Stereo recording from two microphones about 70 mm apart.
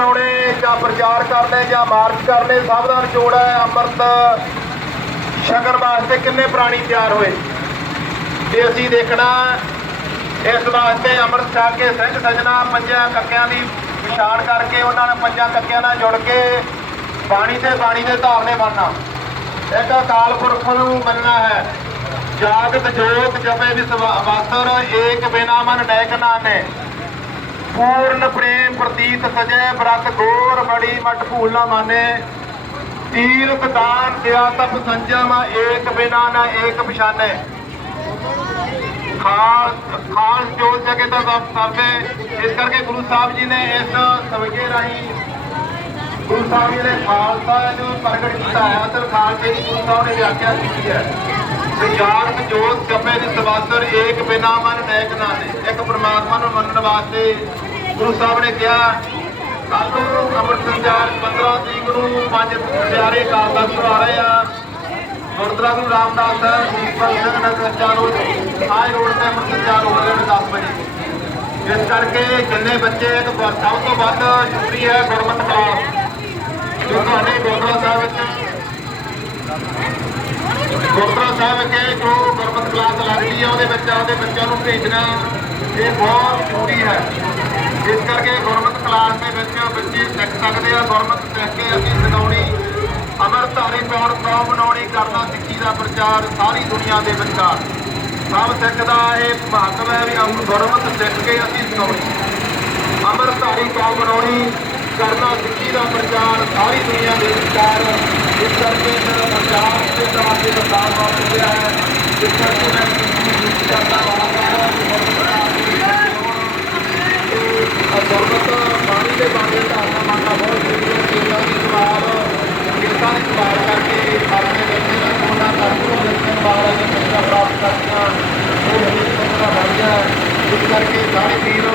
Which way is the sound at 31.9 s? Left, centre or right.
Centre.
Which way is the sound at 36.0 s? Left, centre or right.
Centre.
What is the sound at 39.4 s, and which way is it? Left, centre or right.
Speech, right.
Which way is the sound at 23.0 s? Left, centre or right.
Centre.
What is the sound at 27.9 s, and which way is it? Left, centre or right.
Speech, right.